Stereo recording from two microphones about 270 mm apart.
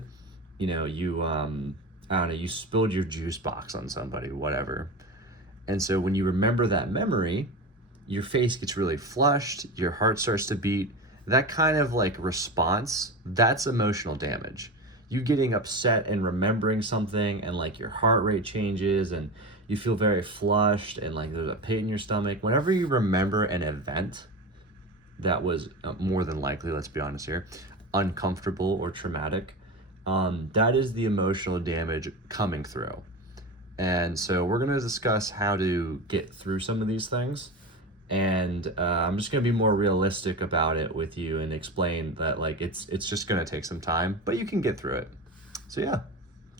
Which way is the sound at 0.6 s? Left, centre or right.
Centre.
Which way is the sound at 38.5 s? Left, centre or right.
Centre.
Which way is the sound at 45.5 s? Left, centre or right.
Centre.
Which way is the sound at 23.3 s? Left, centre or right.
Centre.